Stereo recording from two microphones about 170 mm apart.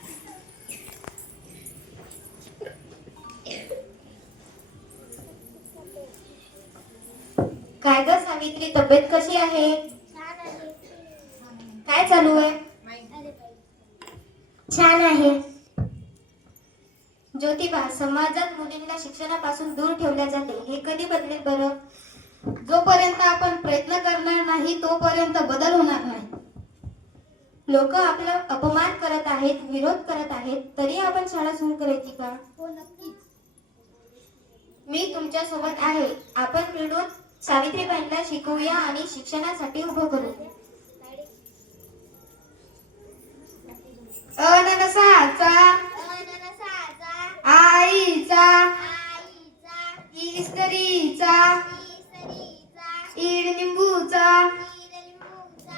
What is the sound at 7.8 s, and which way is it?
A woman's voice, 30° right (ahead or behind).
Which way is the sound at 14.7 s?
30° right (ahead or behind).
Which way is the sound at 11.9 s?
25° right (ahead or behind).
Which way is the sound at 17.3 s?
30° right (ahead or behind).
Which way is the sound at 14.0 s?
5° right (ahead or behind).